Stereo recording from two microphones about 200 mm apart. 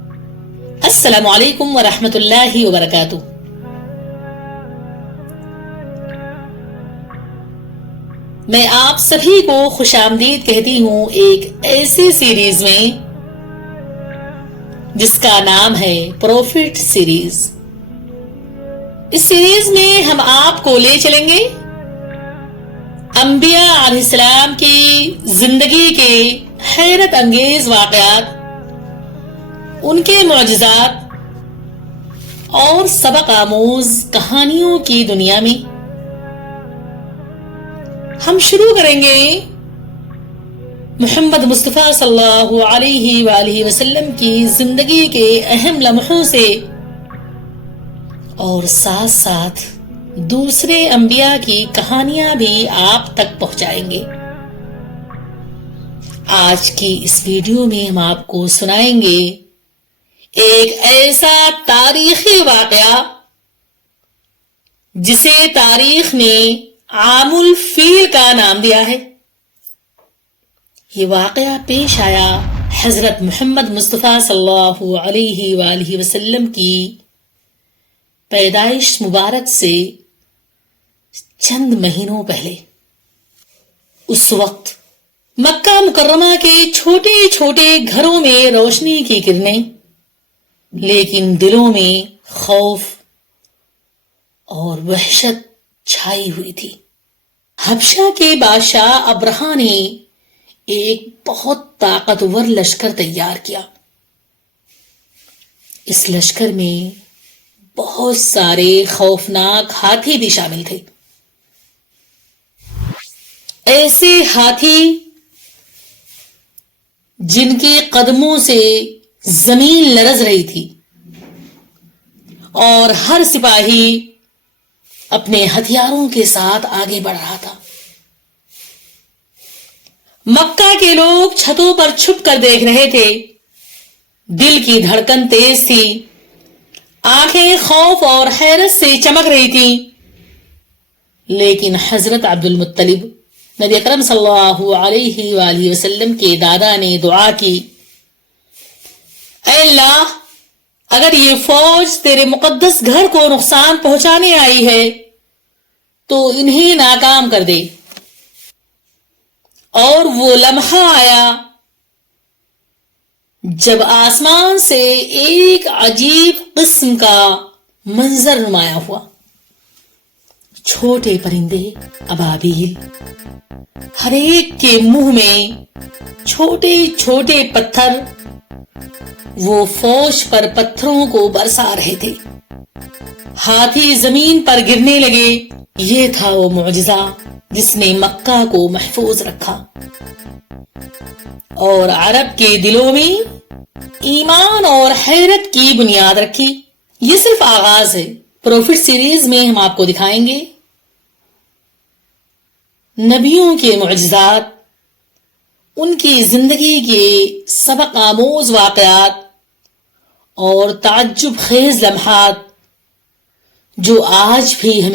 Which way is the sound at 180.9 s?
5° right (ahead or behind).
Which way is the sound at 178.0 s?
Centre (ahead or behind).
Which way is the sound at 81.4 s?
35° right (ahead or behind).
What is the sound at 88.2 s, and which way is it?
Speech, 10° left (ahead or behind).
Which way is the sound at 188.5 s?
25° right (ahead or behind).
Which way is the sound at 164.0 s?
30° right (ahead or behind).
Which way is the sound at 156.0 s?
25° right (ahead or behind).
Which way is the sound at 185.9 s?
20° right (ahead or behind).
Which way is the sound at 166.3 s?
30° right (ahead or behind).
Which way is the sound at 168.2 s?
15° right (ahead or behind).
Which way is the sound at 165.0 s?
10° right (ahead or behind).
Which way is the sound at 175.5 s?
Centre (ahead or behind).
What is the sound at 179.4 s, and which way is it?
Speech, 25° right (ahead or behind).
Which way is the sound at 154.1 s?
15° right (ahead or behind).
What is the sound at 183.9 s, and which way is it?
Speech, 30° right (ahead or behind).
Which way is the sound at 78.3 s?
35° right (ahead or behind).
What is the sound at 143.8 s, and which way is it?
A woman's voice, 25° right (ahead or behind).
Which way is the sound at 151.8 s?
15° right (ahead or behind).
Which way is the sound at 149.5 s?
15° right (ahead or behind).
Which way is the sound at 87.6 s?
15° right (ahead or behind).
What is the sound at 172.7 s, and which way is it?
Music, centre (ahead or behind).